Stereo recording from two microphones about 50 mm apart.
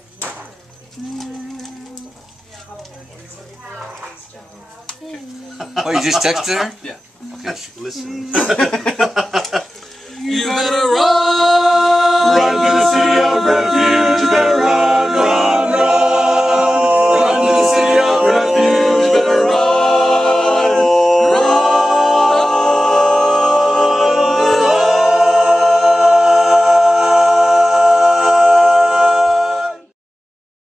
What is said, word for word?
Oh, you just texted her? Yeah. Okay. Listen. You better run! Run to the city of refuge, you better run, run, run! Run to the city of refuge, you better run, run, run!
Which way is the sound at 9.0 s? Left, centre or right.
Centre.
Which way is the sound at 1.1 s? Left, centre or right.
Centre.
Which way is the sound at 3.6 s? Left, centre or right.
Centre.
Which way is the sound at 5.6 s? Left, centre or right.
Centre.